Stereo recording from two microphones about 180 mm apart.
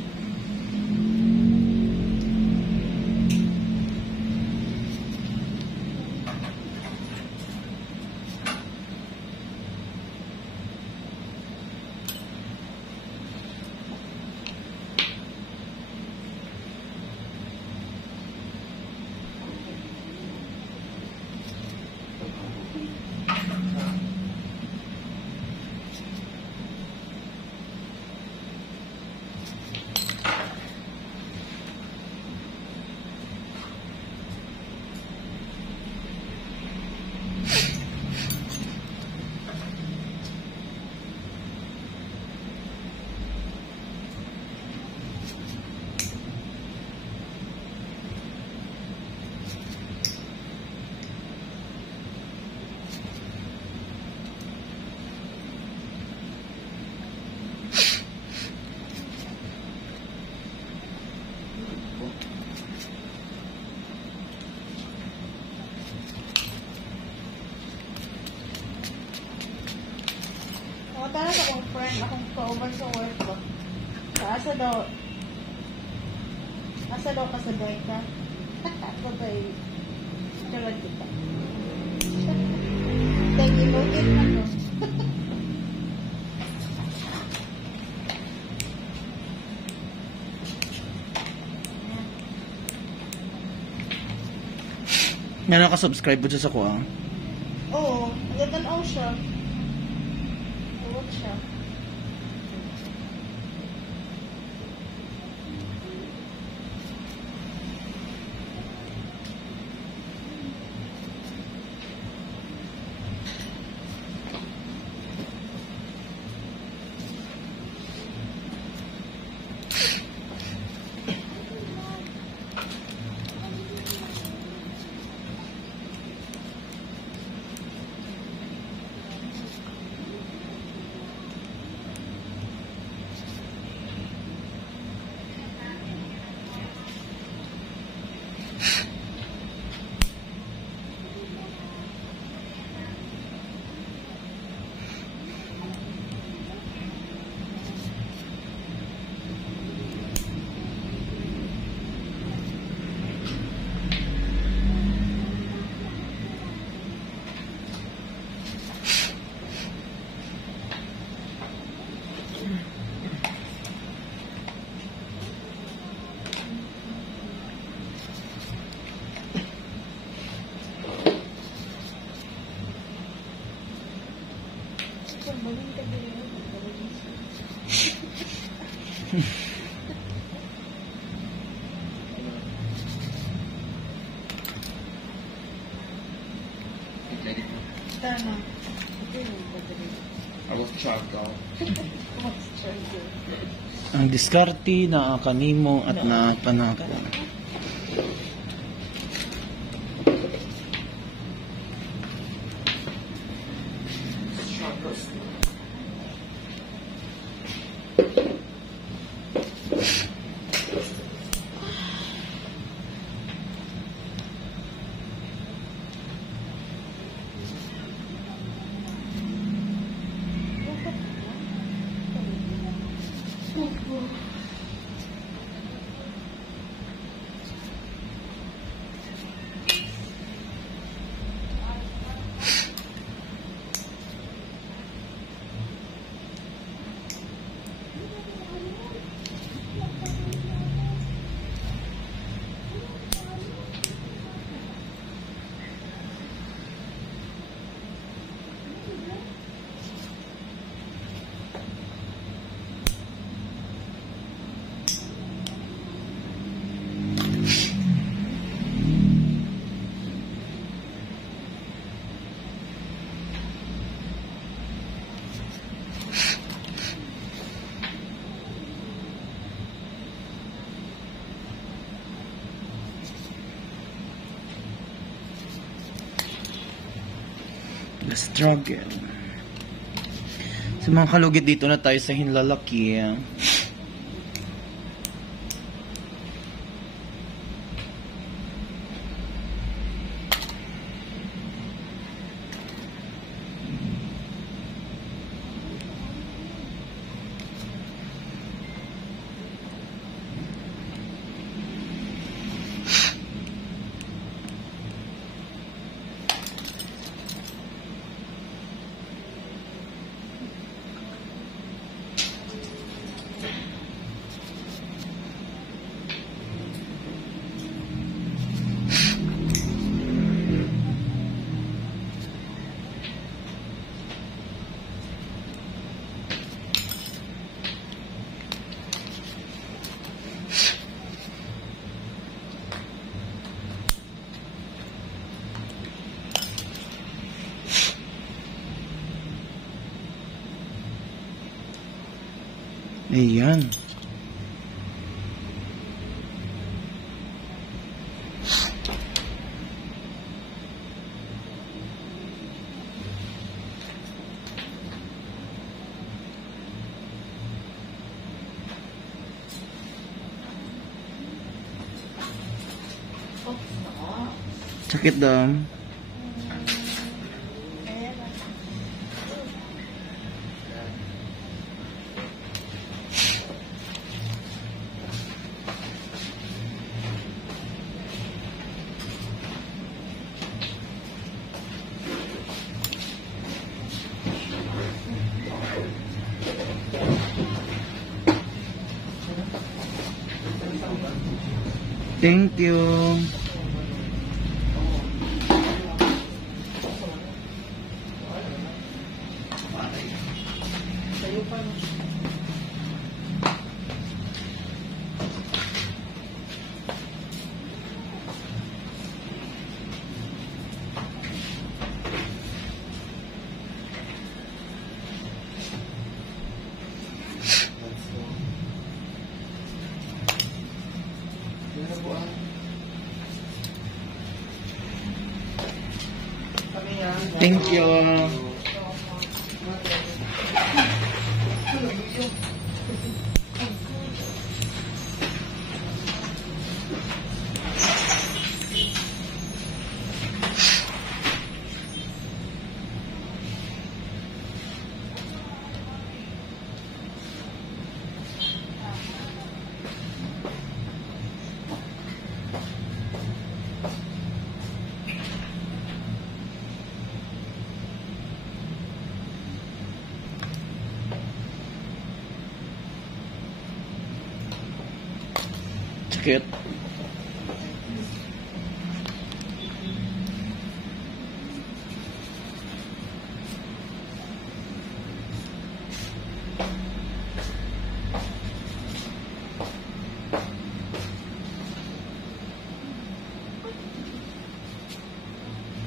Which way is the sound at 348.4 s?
20° right (ahead or behind).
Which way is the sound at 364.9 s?
75° right (ahead or behind).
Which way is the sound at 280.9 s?
70° right (ahead or behind).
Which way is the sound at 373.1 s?
45° right (ahead or behind).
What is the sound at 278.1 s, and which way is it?
Speech, 55° right (ahead or behind).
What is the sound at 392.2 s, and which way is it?
Speech, 75° right (ahead or behind).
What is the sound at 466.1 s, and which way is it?
Music, 50° right (ahead or behind).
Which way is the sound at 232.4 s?
55° right (ahead or behind).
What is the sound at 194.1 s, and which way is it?
A man's voice, 45° right (ahead or behind).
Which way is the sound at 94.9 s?
45° right (ahead or behind).